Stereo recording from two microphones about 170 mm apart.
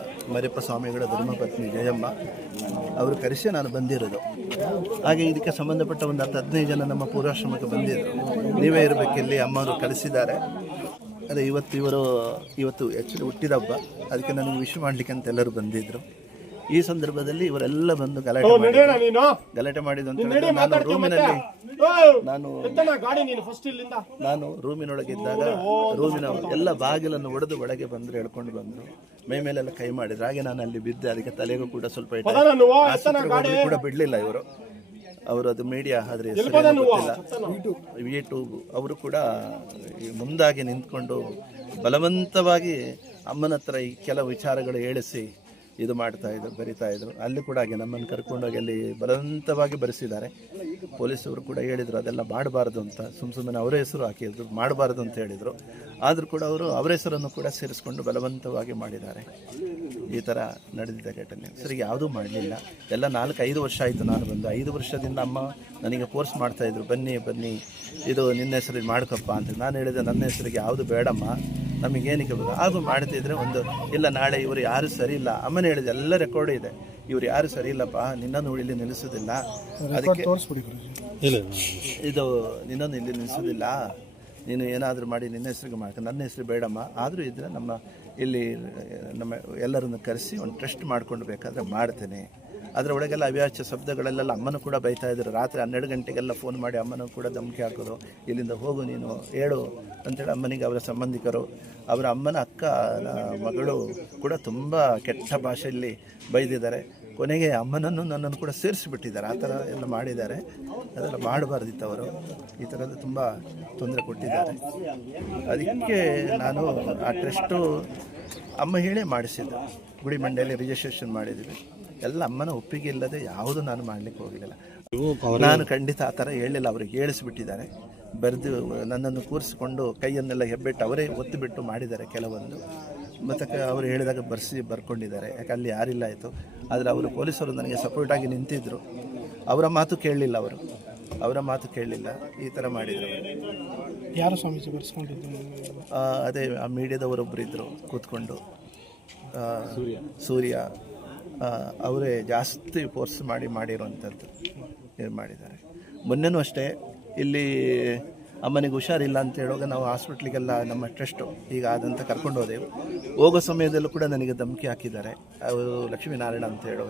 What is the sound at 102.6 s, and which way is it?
A man's voice, 5° right (ahead or behind).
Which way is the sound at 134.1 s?
20° right (ahead or behind).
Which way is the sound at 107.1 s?
15° right (ahead or behind).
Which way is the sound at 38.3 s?
15° right (ahead or behind).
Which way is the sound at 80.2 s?
40° left (ahead or behind).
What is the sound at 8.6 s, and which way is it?
A man's voice, 15° right (ahead or behind).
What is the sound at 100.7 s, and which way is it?
A man's voice, 15° right (ahead or behind).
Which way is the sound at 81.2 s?
45° right (ahead or behind).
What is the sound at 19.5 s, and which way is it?
A man's voice, 10° right (ahead or behind).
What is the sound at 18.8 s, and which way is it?
A man's voice, 40° right (ahead or behind).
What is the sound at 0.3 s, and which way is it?
A man's voice, 10° right (ahead or behind).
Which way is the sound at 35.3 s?
15° right (ahead or behind).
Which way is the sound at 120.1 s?
10° right (ahead or behind).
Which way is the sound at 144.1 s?
70° right (ahead or behind).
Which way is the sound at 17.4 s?
5° right (ahead or behind).